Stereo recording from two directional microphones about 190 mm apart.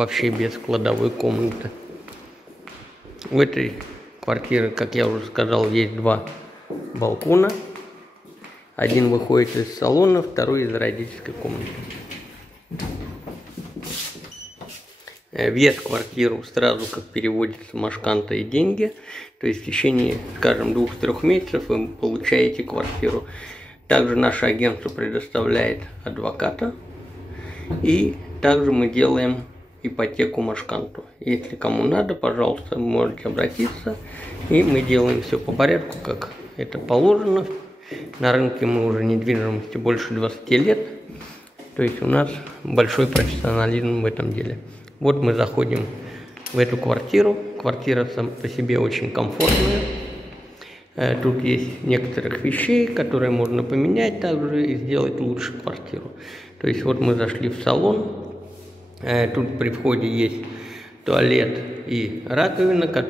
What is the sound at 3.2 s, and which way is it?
Speech, centre (ahead or behind).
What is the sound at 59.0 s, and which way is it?
Speech, centre (ahead or behind).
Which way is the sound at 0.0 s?
Centre (ahead or behind).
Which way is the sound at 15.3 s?
Centre (ahead or behind).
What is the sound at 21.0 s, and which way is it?
Speech, centre (ahead or behind).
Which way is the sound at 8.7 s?
15° left (ahead or behind).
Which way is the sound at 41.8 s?
10° left (ahead or behind).